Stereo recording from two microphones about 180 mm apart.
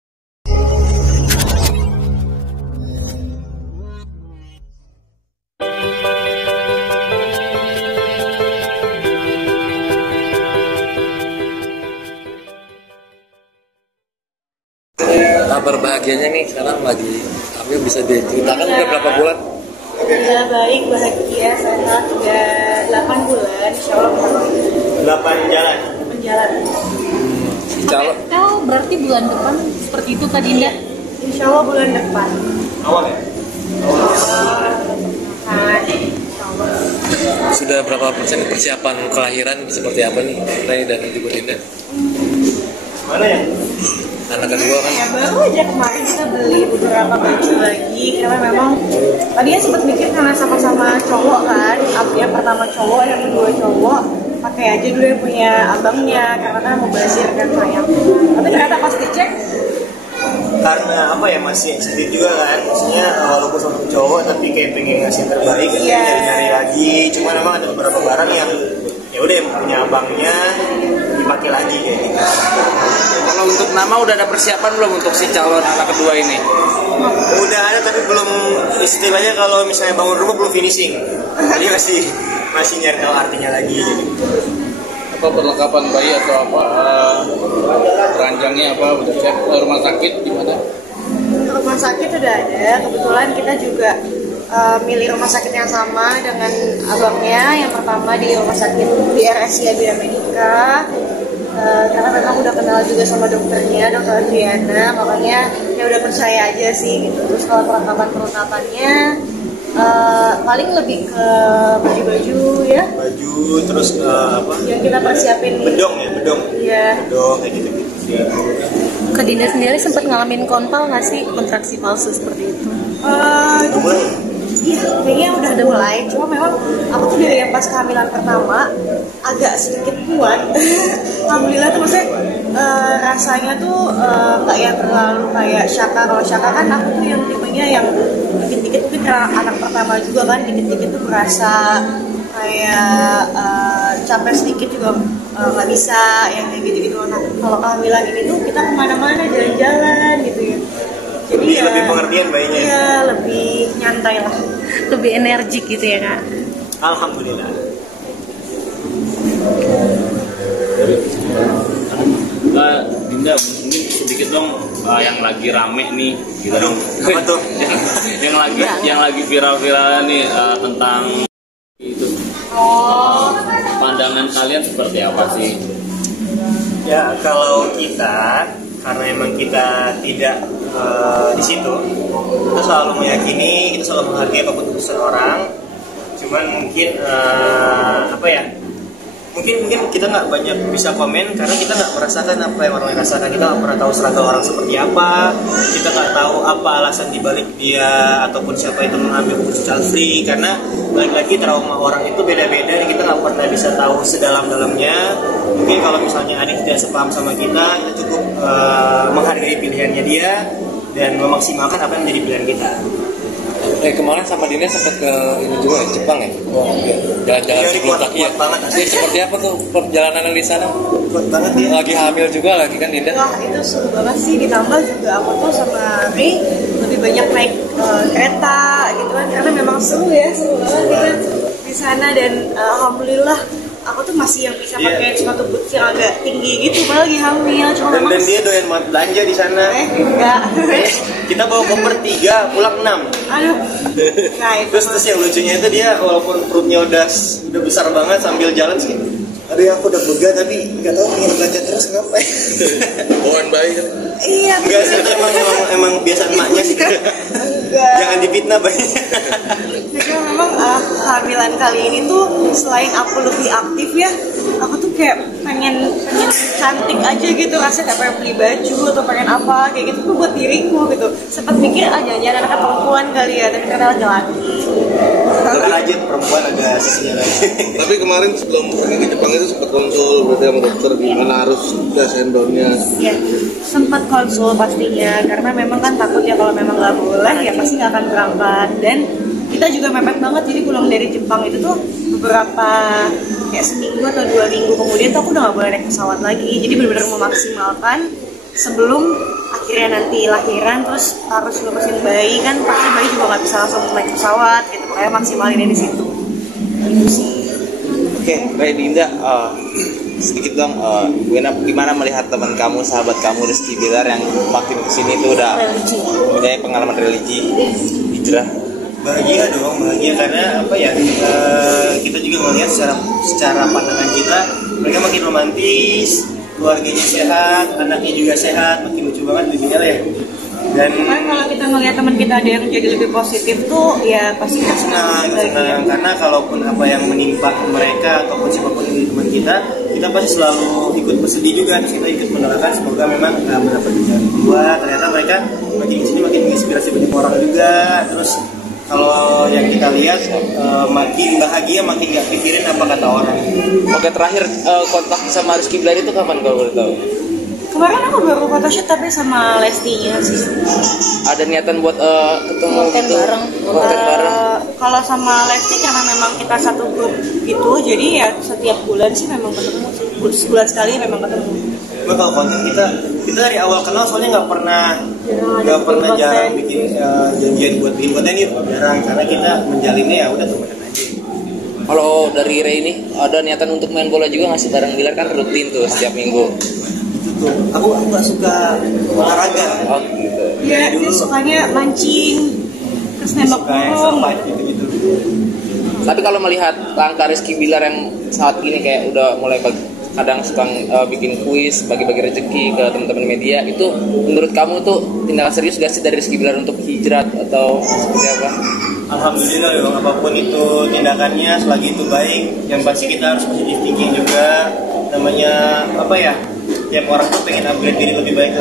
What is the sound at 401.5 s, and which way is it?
A man's voice, 10° right (ahead or behind).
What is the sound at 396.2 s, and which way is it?
A man's voice, 10° right (ahead or behind).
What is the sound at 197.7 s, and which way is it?
Speech, 15° left (ahead or behind).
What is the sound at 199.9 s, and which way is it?
Speech, 10° left (ahead or behind).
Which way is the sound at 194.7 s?
15° left (ahead or behind).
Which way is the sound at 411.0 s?
15° left (ahead or behind).